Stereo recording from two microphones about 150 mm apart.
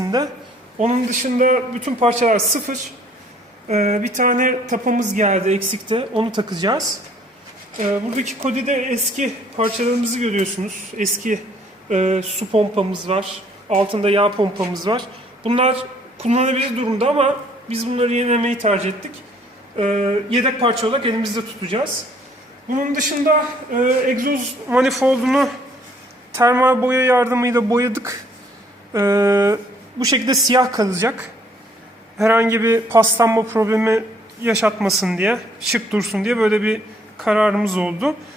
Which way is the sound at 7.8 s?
50° right (ahead or behind).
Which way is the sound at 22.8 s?
60° right (ahead or behind).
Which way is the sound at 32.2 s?
15° right (ahead or behind).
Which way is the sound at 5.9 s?
35° right (ahead or behind).